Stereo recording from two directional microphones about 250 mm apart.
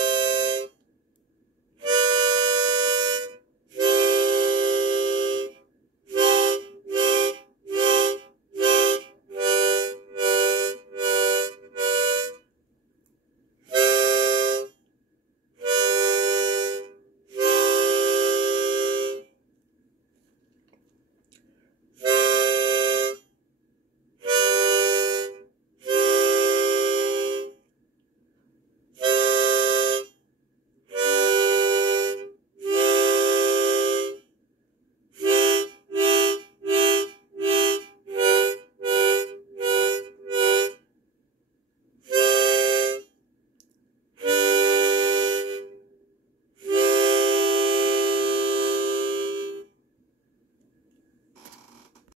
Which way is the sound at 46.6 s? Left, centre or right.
Centre.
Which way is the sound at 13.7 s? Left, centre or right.
Centre.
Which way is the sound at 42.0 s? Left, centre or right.
Centre.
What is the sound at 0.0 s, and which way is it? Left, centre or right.
Music, centre.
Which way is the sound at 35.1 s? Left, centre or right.
Centre.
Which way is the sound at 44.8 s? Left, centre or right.
Centre.